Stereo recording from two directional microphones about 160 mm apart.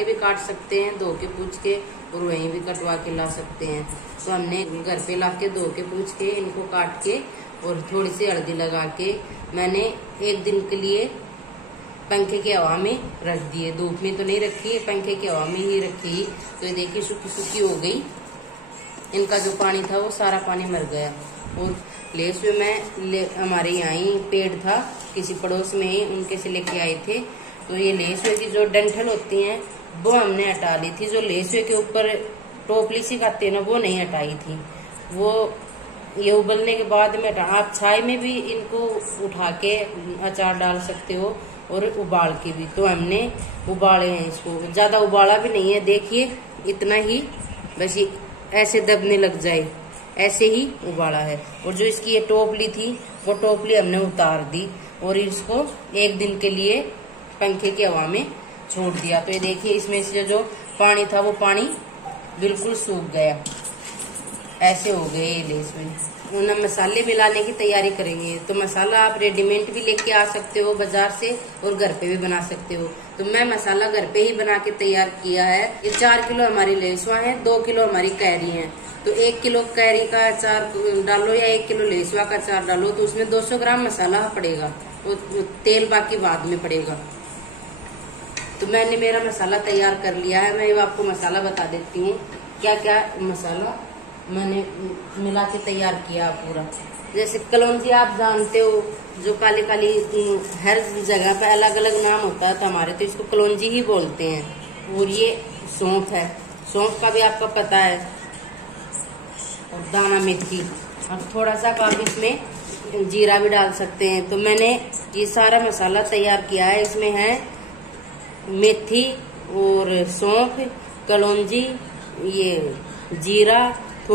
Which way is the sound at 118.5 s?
50° left (ahead or behind).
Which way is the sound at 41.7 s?
45° left (ahead or behind).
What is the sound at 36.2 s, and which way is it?
A woman's voice, 50° left (ahead or behind).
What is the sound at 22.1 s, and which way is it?
A woman's voice, 75° left (ahead or behind).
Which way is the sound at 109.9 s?
45° left (ahead or behind).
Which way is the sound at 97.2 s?
45° left (ahead or behind).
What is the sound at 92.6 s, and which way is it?
A woman's voice, 55° left (ahead or behind).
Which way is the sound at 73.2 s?
75° left (ahead or behind).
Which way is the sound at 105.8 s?
50° left (ahead or behind).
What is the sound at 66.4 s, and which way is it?
A woman's voice, 55° left (ahead or behind).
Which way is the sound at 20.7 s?
75° left (ahead or behind).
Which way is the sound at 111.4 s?
40° left (ahead or behind).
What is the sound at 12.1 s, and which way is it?
A woman's voice, 60° left (ahead or behind).